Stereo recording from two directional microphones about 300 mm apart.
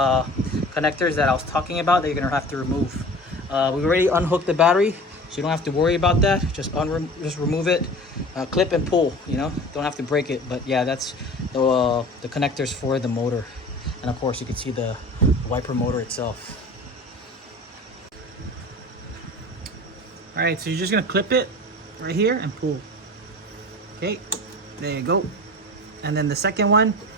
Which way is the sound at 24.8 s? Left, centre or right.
Right.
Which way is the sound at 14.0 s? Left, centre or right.
Centre.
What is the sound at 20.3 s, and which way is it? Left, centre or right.
Speech, right.